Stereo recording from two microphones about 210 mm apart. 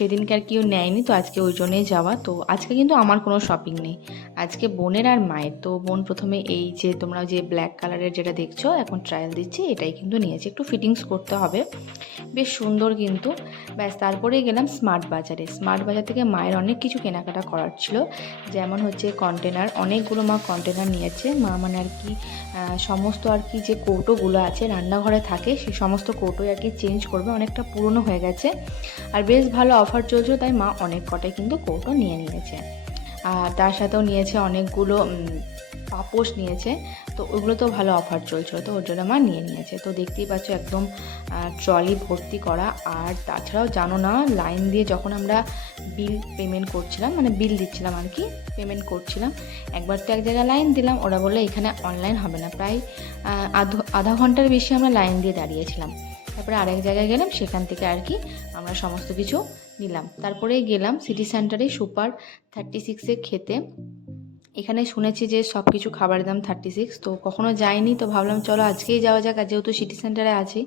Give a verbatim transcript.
সেদিনকে আর কেউ নেয়নি, তো আজকে ওই জন্যই যাওয়া। তো আজকে কিন্তু আমার কোনো শপিং নেই, আজকে বোনের আর মায়ের। তো বোন প্রথমে এই যে তোমরা যে ব্ল্যাক কালারের যেটা দেখছো এখন ট্রায়াল দিচ্ছি, এটাই কিন্তু নিয়েছি, একটু ফিটিংস করতে হবে, বেশ সুন্দর কিন্তু। ব্যাস তারপরে গেলাম স্মার্ট বাজারে। স্মার্ট বাজার থেকে মায়ের অনেক কিছু কেনাকাটা করার ছিল, যেমন হচ্ছে কন্টেনার, অনেকগুলো মা কন্টেনার নিয়েছে। মা মানে আর কি সমস্ত আর কি যে কৌটোগুলো আছে রান্নাঘরে থাকে সেই সমস্ত কৌটোই আর কি চেঞ্জ করবে, অনেকটা পুরনো হয়ে গেছে আর বেশ ভালো অফার চলছে, তাই মা অনেক কটাই কিন্তু কৌটো নিয়ে নিয়েছে। আর তার সাথেও নিয়েছে অনেকগুলো পাপোশ নিয়েছে, তো ওগুলো তো ভালো অফার চলছিল, তো ওর জন্য মা নিয়ে নিয়েছে। তো দেখতেই পাচ্ছ একদম ট্রলি ভর্তি করা। আর তাছাড়াও জানো না, লাইন দিয়ে যখন আমরা বিল পেমেন্ট করছিলাম, মানে বিল দিচ্ছিলাম আর কি, পেমেন্ট করছিলাম, একবার তো এক জায়গায় লাইন দিলাম, ওরা বললো এখানে অনলাইন হবে না, প্রায় আধ আধা ঘন্টার বেশি আমরা লাইন দিয়ে দাঁড়িয়েছিলাম। তারপরে আরেক জায়গায় গেলাম, সেখান থেকে আর কি আমরা সমস্ত কিছু নিলাম। তারপরে গেলাম সিটি সেন্টারে সুপার থার্টি সিক্সে খেতে। এখানে শুনেছি যে সব কিছু খাবারের দাম থার্টি সিক্স, তো কখনো যাইনি, তো ভাবলাম চলো আজকেই যাওয়া যাক, যেহেতু সিটি সেন্টারে আছি।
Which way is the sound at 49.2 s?
45° left (ahead or behind).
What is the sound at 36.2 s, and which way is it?
A woman's voice, 40° left (ahead or behind).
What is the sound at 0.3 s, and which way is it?
A woman's voice, 45° left (ahead or behind).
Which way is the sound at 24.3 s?
40° left (ahead or behind).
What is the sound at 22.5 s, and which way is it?
A woman's voice, 40° left (ahead or behind).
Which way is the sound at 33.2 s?
45° left (ahead or behind).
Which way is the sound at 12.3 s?
40° left (ahead or behind).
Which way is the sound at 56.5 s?
45° left (ahead or behind).